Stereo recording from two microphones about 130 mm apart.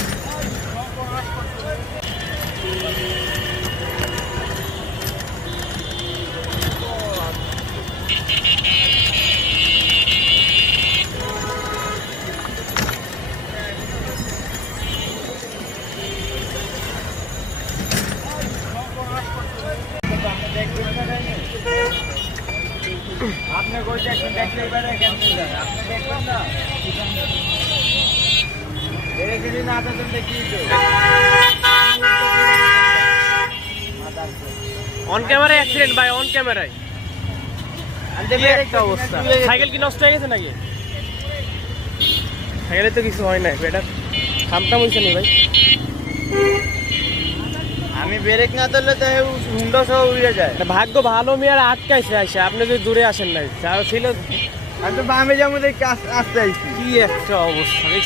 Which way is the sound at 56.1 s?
25° left (ahead or behind).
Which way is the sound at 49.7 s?
20° right (ahead or behind).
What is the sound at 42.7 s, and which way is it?
Speech, 20° right (ahead or behind).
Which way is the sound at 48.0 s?
25° right (ahead or behind).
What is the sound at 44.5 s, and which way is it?
Speech, 35° right (ahead or behind).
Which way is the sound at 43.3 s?
5° right (ahead or behind).